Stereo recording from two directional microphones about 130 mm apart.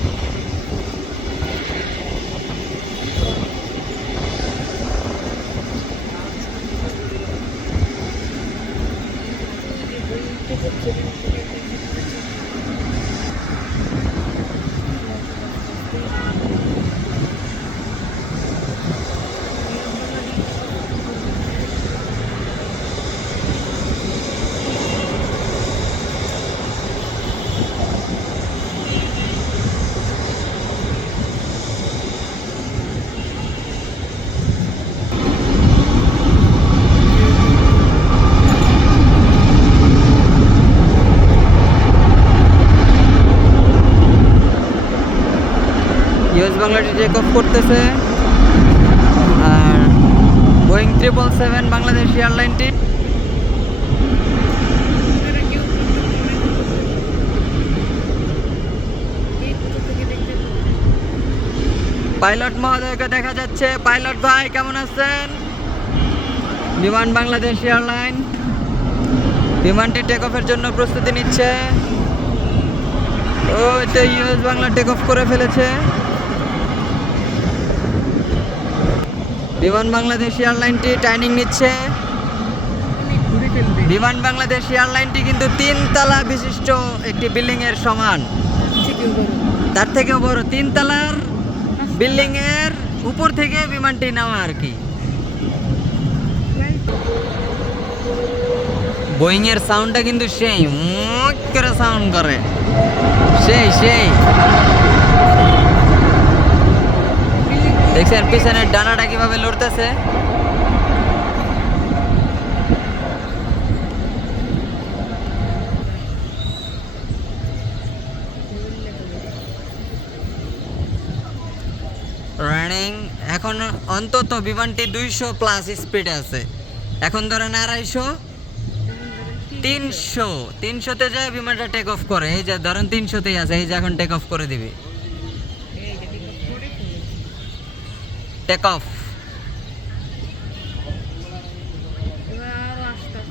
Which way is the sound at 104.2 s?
30° right (ahead or behind).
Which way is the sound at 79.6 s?
5° right (ahead or behind).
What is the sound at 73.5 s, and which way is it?
Speech, 5° right (ahead or behind).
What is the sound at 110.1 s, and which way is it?
Train, 20° right (ahead or behind).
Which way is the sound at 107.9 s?
10° right (ahead or behind).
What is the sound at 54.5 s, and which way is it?
Vehicle, 20° right (ahead or behind).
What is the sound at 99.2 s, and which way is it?
A man's voice, 5° right (ahead or behind).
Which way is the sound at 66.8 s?
5° right (ahead or behind).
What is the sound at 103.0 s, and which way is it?
Vehicle, 30° right (ahead or behind).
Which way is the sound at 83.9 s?
5° right (ahead or behind).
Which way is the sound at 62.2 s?
5° right (ahead or behind).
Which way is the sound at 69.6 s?
5° right (ahead or behind).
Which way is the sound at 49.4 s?
10° right (ahead or behind).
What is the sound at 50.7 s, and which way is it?
Speech, 10° right (ahead or behind).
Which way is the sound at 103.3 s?
5° right (ahead or behind).